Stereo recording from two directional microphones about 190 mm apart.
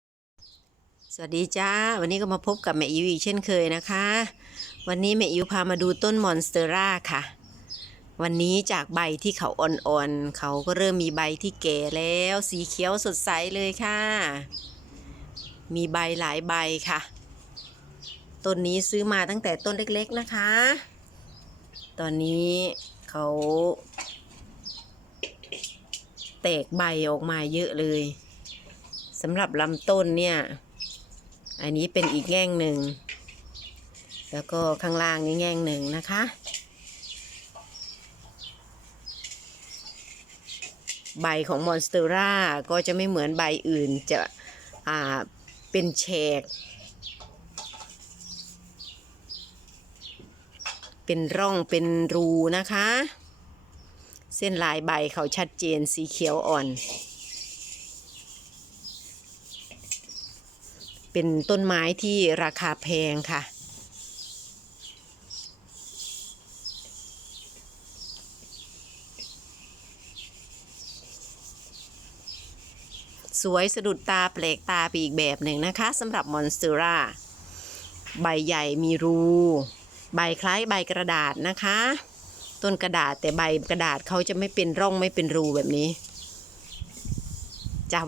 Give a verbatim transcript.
สวัสดีจ้าวันนี้ก็มาพบกับแม่อิ๋วอีกเช่นเคยนะคะวันนี้แม่อิ๋วพามาดูต้นมอนสเตอร่าค่ะวันนี้จากใบที่เขาอ่อนๆเขาก็เริ่มมีใบที่แก่แล้วสีเขียวสดใสเลยค่ะมีใบหลายใบค่ะต้นนี้ซื้อมาตั้งแต่ต้นเล็กๆนะคะตอนนี้เขาแตกใบออกมาเยอะเลยสำหรับลำต้นเนี่ยอันนี้เป็นอีกแง่งหนึ่งแล้วก็ข้างล่างนี่แง่งหนึ่งนะคะใบของมอนสเตอร่าก็จะไม่เหมือนใบอื่นจะอ่าเป็นแฉกเป็นร่องเป็นรูนะคะเส้นลายใบเขาชัดเจนสีเขียวอ่อนเป็นต้นไม้ที่ราคาแพงค่ะสวยสะดุดตาแปลกตาไปอีกแบบหนึ่งนะคะสำหรับมอนสเตอร่าใบใหญ่มีรูใบคล้ายใบกระดาษนะคะต้นกระดาษแต่ใบกระดาษเขาจะไม่เป็นร่องไม่เป็นรูแบบนี้จาก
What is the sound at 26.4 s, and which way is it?
Speech, 25° left (ahead or behind).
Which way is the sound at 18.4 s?
10° left (ahead or behind).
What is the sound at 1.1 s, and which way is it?
Speech, 5° right (ahead or behind).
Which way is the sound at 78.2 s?
Centre (ahead or behind).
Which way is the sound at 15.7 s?
Centre (ahead or behind).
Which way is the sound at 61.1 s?
5° left (ahead or behind).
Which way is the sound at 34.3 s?
20° left (ahead or behind).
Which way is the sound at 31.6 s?
25° left (ahead or behind).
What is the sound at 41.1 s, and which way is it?
Speech, centre (ahead or behind).